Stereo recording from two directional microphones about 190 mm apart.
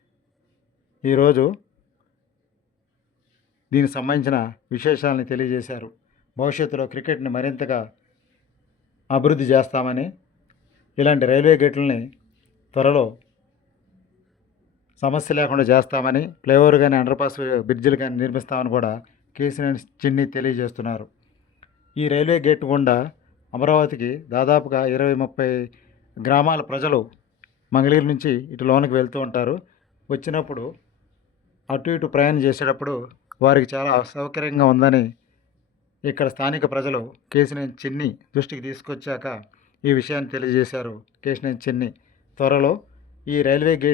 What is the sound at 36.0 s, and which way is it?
Speech, 50° left (ahead or behind).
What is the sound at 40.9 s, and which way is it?
Speech, 45° left (ahead or behind).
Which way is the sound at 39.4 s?
45° left (ahead or behind).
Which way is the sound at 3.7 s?
50° left (ahead or behind).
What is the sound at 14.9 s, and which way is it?
Speech, 35° left (ahead or behind).